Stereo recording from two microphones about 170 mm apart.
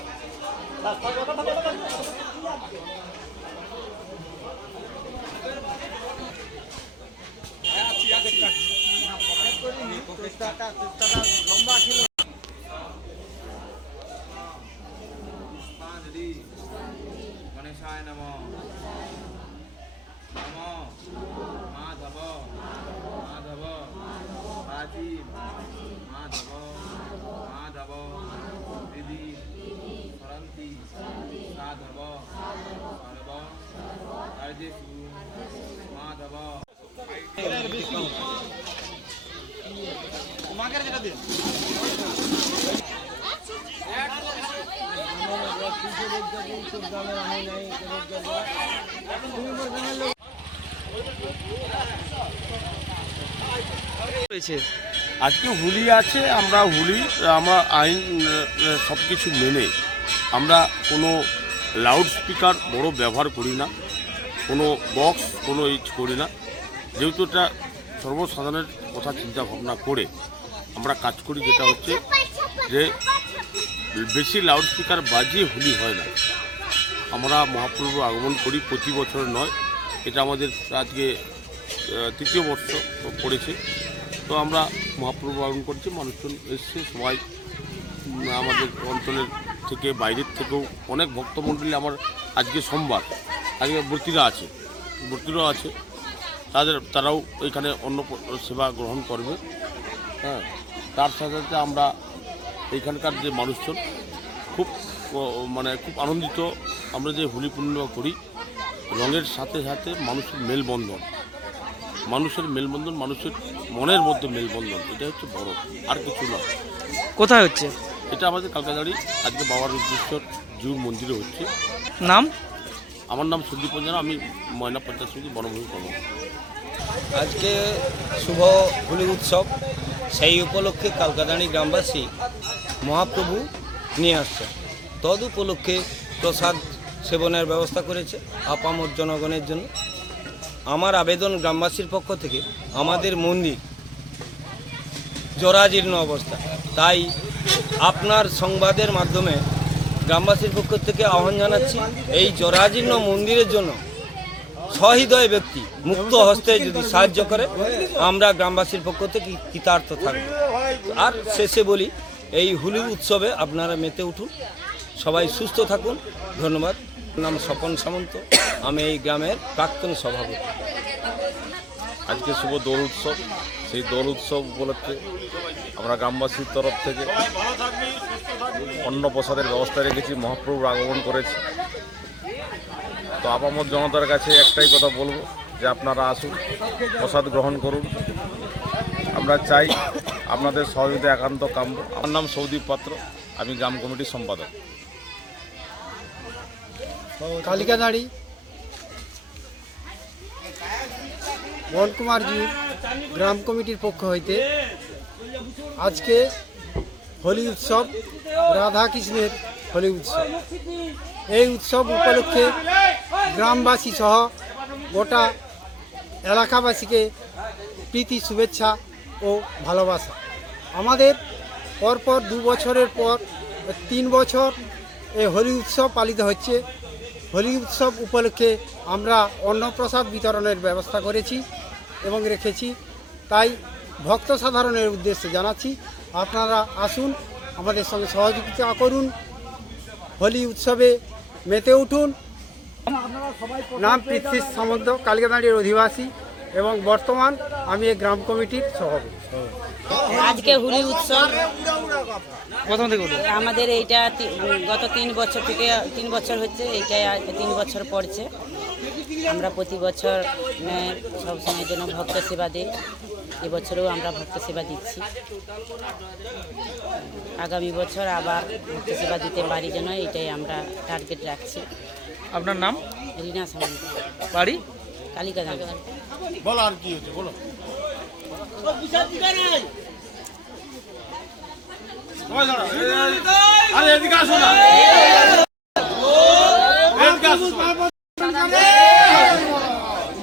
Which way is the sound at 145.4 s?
5° left (ahead or behind).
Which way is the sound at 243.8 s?
10° left (ahead or behind).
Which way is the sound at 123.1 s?
5° left (ahead or behind).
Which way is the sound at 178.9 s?
10° left (ahead or behind).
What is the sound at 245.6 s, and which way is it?
Speech, 5° left (ahead or behind).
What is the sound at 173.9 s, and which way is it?
A man's voice, 5° left (ahead or behind).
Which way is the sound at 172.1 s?
5° left (ahead or behind).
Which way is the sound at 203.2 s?
5° left (ahead or behind).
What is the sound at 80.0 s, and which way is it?
Speech, 5° left (ahead or behind).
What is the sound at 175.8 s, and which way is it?
A man's voice, 5° left (ahead or behind).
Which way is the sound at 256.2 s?
35° left (ahead or behind).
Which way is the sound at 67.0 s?
Centre (ahead or behind).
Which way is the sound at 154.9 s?
35° left (ahead or behind).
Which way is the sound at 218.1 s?
10° left (ahead or behind).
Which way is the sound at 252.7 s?
Centre (ahead or behind).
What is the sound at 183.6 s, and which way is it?
Speech, 5° left (ahead or behind).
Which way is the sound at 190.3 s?
20° left (ahead or behind).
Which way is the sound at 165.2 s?
35° left (ahead or behind).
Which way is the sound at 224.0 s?
15° left (ahead or behind).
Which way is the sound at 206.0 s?
15° left (ahead or behind).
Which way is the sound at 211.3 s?
5° left (ahead or behind).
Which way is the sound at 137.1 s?
5° left (ahead or behind).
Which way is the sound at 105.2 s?
Centre (ahead or behind).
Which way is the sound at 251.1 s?
20° left (ahead or behind).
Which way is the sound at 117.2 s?
10° left (ahead or behind).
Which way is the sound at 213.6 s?
10° left (ahead or behind).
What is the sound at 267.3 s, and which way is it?
Speech, 5° left (ahead or behind).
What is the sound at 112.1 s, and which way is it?
Speech, 5° left (ahead or behind).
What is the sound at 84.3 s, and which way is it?
Speech, 5° left (ahead or behind).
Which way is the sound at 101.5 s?
10° left (ahead or behind).